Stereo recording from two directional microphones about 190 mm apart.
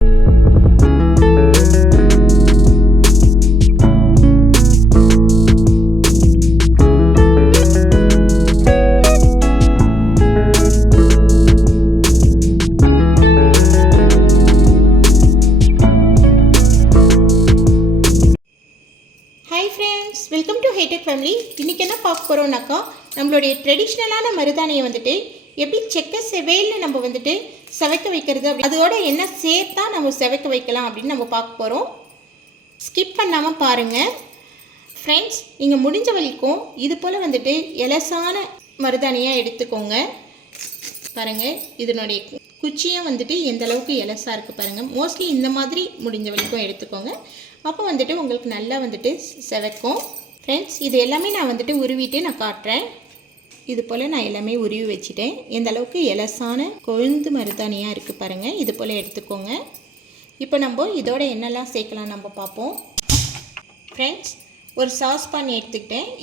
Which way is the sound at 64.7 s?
45° right (ahead or behind).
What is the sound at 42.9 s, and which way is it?
A woman's voice, 55° right (ahead or behind).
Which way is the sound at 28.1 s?
45° right (ahead or behind).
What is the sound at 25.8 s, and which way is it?
A woman's voice, 45° right (ahead or behind).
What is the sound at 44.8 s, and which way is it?
A woman's voice, 55° right (ahead or behind).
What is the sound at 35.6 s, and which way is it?
A woman's voice, 45° right (ahead or behind).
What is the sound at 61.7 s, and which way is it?
A woman's voice, 35° right (ahead or behind).